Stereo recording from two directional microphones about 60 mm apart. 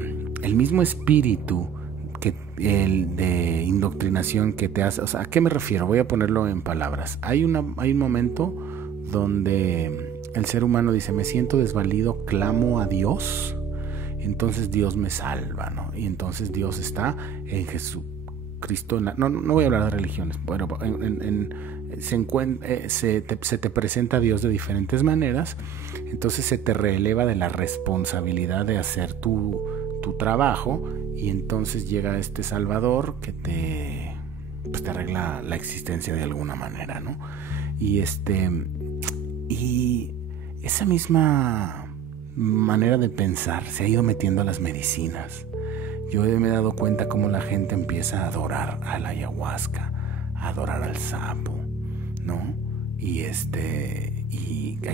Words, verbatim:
el mismo espíritu que el de indoctrinación que te hace, o sea, ¿a qué me refiero? Voy a ponerlo en palabras. Hay una, hay un momento donde el ser humano dice, me siento desvalido, clamo a Dios, entonces Dios me salva, ¿no? Y entonces Dios está en Jesucristo. En la, no, no voy a hablar de religiones, bueno, en, en, en, se, encuentra, eh, se, te, se te presenta a Dios de diferentes maneras, entonces se te reeleva de la responsabilidad de hacer tu, tu trabajo, y entonces llega este Salvador que te, pues te arregla la existencia de alguna manera, ¿no? Y este y esa misma manera de pensar se ha ido metiendo a las medicinas. Yo me he dado cuenta cómo la gente empieza a adorar a la ayahuasca, a adorar al sapo, ¿no? Y este y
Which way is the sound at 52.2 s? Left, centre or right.
Right.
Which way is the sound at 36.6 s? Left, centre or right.
Right.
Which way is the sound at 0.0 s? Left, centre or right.
Right.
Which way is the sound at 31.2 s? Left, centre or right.
Right.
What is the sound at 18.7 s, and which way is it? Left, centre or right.
Speech, right.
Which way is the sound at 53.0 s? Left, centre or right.
Right.